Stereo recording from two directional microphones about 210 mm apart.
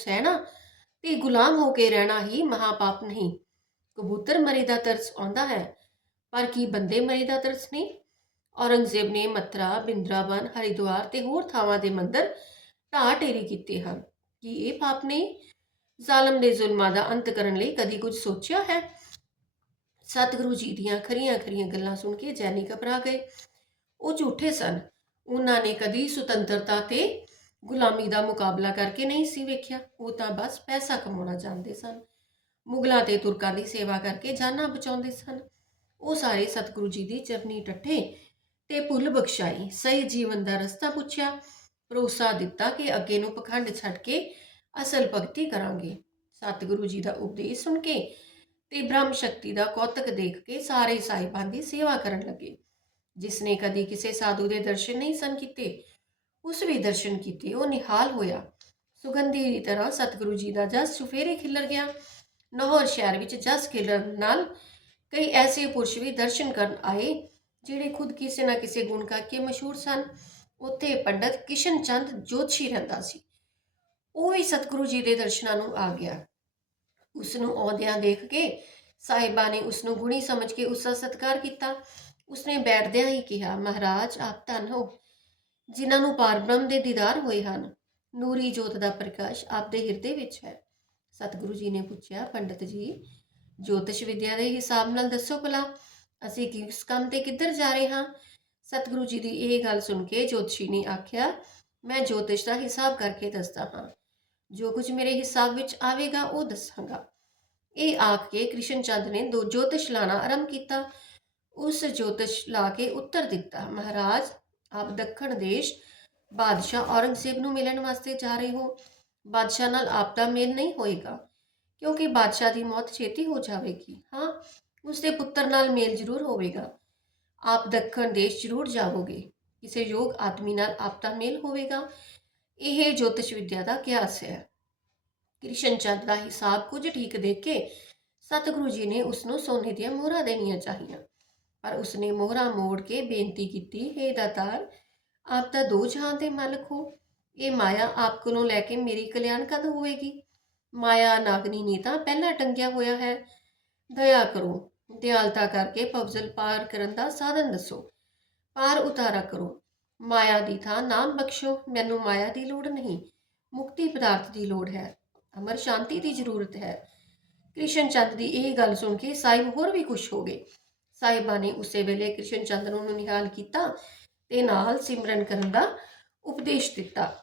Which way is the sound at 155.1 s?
45° right (ahead or behind).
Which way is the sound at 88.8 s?
45° right (ahead or behind).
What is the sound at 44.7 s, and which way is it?
Speech, 50° right (ahead or behind).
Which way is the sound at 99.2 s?
45° right (ahead or behind).